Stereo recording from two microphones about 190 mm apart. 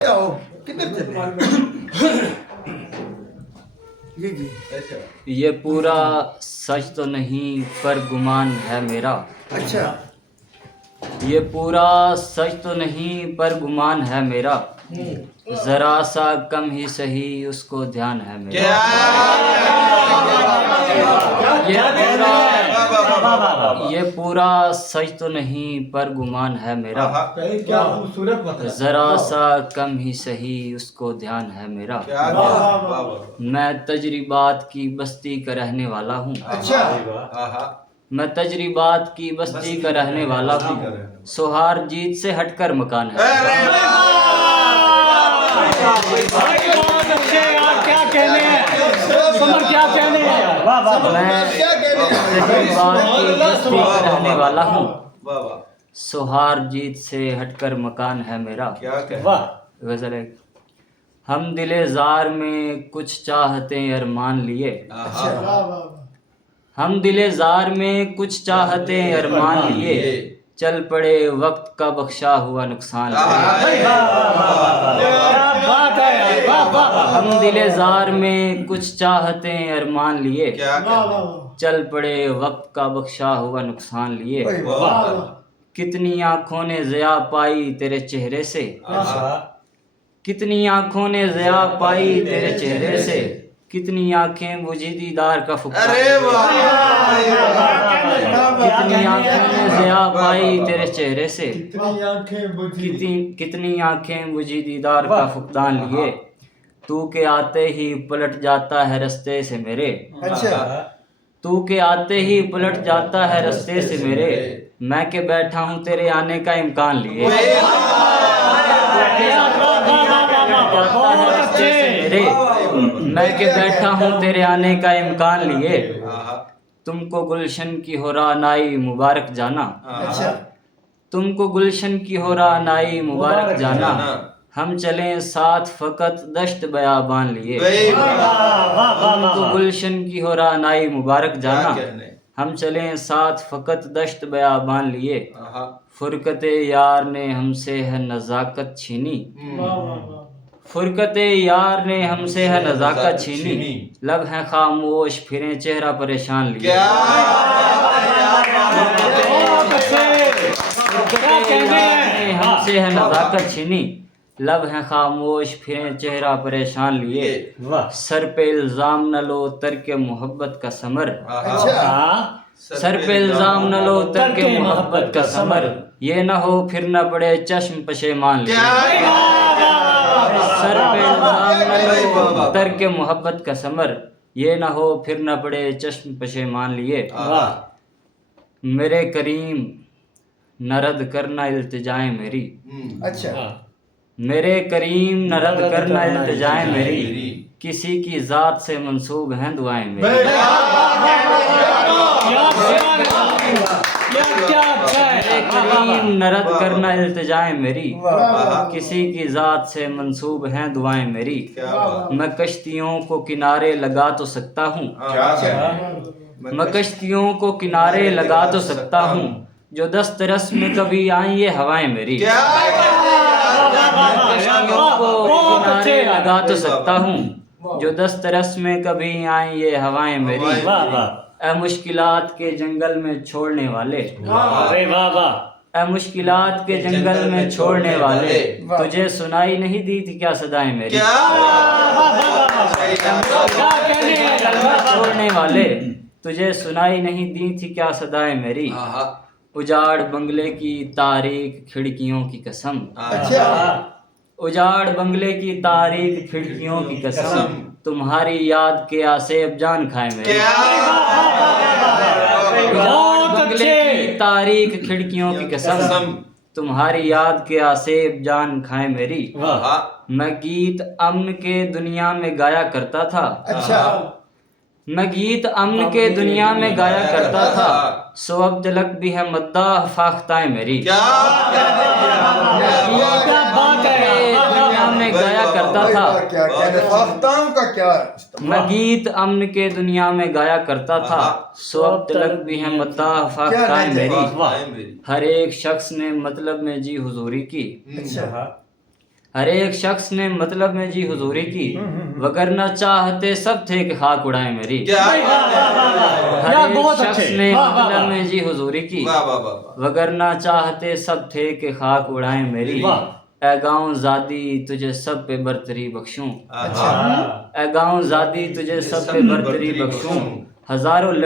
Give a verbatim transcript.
आओ किधर चले? जी जी ये पूरा सच तो नहीं पर गुमान है मेरा। अच्छा। ये पूरा सच तो नहीं पर गुमान है मेरा, जरा सा कम ही सही उसको ध्यान है मेरा। ये पूरा ये पूरा सच तो नहीं पर गुमान है मेरा, जरा सा कम ही सही उसको ध्यान है मेरा। मैं तजरीबात की बस्ती का रहने वाला हूँ। अच्छा। मैं तजरीबात की बस्ती का रहने वाला हूँ, सोहार जीत से हटकर मकान है। क्या कहने हैं? क्या कहने हैं? मैं तजरीबात की बस्ती का रहने वाला हूँ, सोहार जीत से हटकर मकान है मेरा। गजल है। हम दिले जार में कुछ चाहते अरमान लिए, हम दिले जार में कुछ चाहते अरमान लिए, चल पड़े वक्त का बख्शा हुआ नुकसान। हम दिले जार में कुछ चाहते अरमान लिए, चल पड़े वक्त का बख्शा हुआ नुकसान लिए। कितनी आँखों ने ज़िया पाई तेरे चेहरे से, कितनी आँखों ने ज़िया पाई तेरे चेहरे से, कितनी आंखें बुझी दीदार का फुकरा। कितनी आंखें ने ज़िया पाई तेरे चेहरे से, कितनी कितनी आंखें बुझी दीदार का फुकदान लिए। तू के आते ही पलट जाता है रास्ते से मेरे। अच्छा। तू के आते ही पलट जाता है रास्ते से मेरे, मैं के बैठा हूँ तेरे आने का इम्कान लिए। मैं के बैठा हूँ तेरे आने का इम्कान लिए, तुमको गुलशन की हो रानाई मुबारक जाना। अच्छा। तुमको गुलशन की हो रानाई मुबारक जाना, हम चलें साथ फकत दश्त बयाबान लिए। तुमको गुलशन की हो रानाई मुबारक जाना, हम चलें साथ फकत दश्त बयाबान लिए। फुरकते यार ने हमसे है नज़ाकत छीनी, फुरकते यार ने हमसे है नज़ाकत छीनी, लब है खामोश फिरें चेहरा परेशान लिए। हमसे है नज़ाकत छीनी, लब है खामोश फिरें चेहरा परेशान लिए। सर पे इल्ज़ाम न लो तरके मोहब्बत मोहब्बत का समर। अच्छा। सर पे इल्जाम न लो तर्क मोहब्बत का समर, ये ना हो फिर ना पड़े चश्म पशेमान। सर पे इल्जाम न लो तर्क मोहब्बत का समर, ये ना हो फिर ना पड़े चश्म पशेमान लिए। मेरे करीम न रद्द करना इल्तिजाएं मेरी। अच्छा। मेरे करीम न रद्द करना इल्तिजाएं मेरी, किसी की जात से मंसूब हैं दुआएं मेरी। करीम न रद्द करना इल्तिजाएं मेरी, किसी की जात से मंसूब हैं दुआएं मेरी। मैं कश्तियों को किनारे लगा तो सकता हूँ, मैं कश्तियों को किनारे लगा तो सकता हूँ, जो दस्तरस में कभी आई ये हवाएं मेरी। कश्तियों को किनारे लगा तो सकता हूँ, जो दस्तरस में कभी आई ये हवाएं मेरी। ए मुश्किलात के जंगल में छोड़ने वाले, ए मुश्किलात के जंगल में छोड़ने वाले, तुझे सुनाई नहीं दी थी क्या सदाएं मेरी। छोड़ने वाले, तुझे सुनाई नहीं दी थी क्या सदाएं मेरी। उजाड़ बंगले की तारीक खिड़कियों की कसम। अच्छा। उजाड़ बंगले की तारीक खिड़कियों की कसम, तुम्हारी याद के आसेब जान खाए मेरे। उजाड़ बंगले की तारीक खिड़कियों की कसम, तुम्हारी याद के आसेब जान खाए मेरी। मैं गीत अमन के दुनिया में गाया करता था। अच्छा। मैं गीत अमन के दुनिया में गाया करता था, सो अब तिलक भी है मद्दाह फाख्ताएं मेरी। दुनिया में गाया करता था, मैं गीत अमन के दुनिया में गाया करता था, सो अब तिलक भी है मद्दाह फाख्ताएं मेरी। हर एक शख्स ने मतलब में जी हुजूरी की। हर एक शख्स ने मतलब में जी हुजूरी की, वगरना चाहते सब थे कि खाक उड़ाए मेरी। हर एक शख्स ने मतलब में जी हुजूरी की, वगरना चाहते सब थे कि खाक उड़ाए मेरी। ए गाँव ज़ादी तुझे सब पे बरतरी बख्शूं। अच्छा। ए गाँव ज़ादी तुझे सब पे बरतरी बख्शूं, हजारों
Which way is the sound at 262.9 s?
35° right (ahead or behind).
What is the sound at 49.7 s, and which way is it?
Chatter, 25° right (ahead or behind).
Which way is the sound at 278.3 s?
5° left (ahead or behind).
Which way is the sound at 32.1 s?
Centre (ahead or behind).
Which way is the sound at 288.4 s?
5° left (ahead or behind).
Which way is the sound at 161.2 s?
35° right (ahead or behind).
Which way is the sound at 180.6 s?
5° left (ahead or behind).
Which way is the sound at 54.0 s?
5° left (ahead or behind).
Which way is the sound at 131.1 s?
5° left (ahead or behind).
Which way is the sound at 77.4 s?
5° left (ahead or behind).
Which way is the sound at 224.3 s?
Centre (ahead or behind).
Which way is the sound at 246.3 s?
10° left (ahead or behind).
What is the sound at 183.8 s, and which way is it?
Speech, 5° left (ahead or behind).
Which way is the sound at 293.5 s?
15° left (ahead or behind).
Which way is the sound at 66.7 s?
5° left (ahead or behind).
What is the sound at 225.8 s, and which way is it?
Speech, 25° right (ahead or behind).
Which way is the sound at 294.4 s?
25° right (ahead or behind).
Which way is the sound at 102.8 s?
10° left (ahead or behind).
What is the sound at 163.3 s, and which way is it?
A man's voice, 10° left (ahead or behind).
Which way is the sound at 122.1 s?
Centre (ahead or behind).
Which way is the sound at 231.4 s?
5° left (ahead or behind).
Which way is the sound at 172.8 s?
Centre (ahead or behind).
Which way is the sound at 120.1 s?
35° right (ahead or behind).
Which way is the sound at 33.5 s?
5° left (ahead or behind).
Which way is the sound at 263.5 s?
30° right (ahead or behind).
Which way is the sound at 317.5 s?
5° left (ahead or behind).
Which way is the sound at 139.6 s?
5° left (ahead or behind).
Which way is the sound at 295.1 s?
5° left (ahead or behind).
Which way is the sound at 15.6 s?
5° left (ahead or behind).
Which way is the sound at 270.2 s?
5° left (ahead or behind).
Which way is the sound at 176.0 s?
5° left (ahead or behind).